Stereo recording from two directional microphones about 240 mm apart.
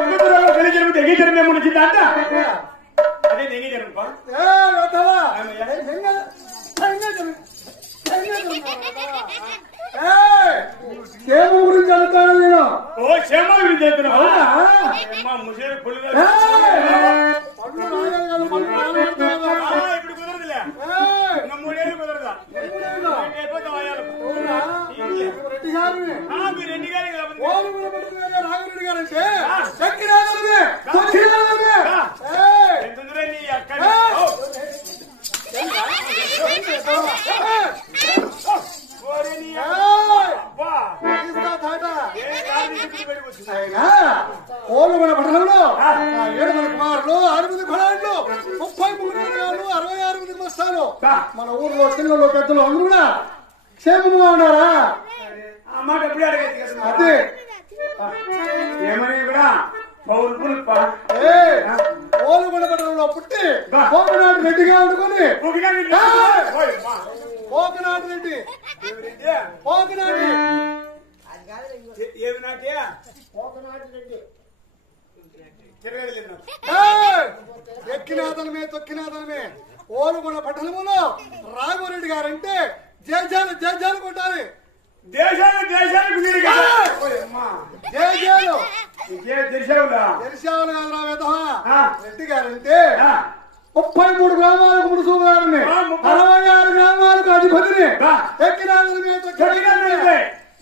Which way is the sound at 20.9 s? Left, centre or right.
Centre.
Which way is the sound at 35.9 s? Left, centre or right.
Right.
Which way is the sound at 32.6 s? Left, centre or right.
Centre.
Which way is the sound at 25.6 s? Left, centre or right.
Centre.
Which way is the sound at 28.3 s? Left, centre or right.
Centre.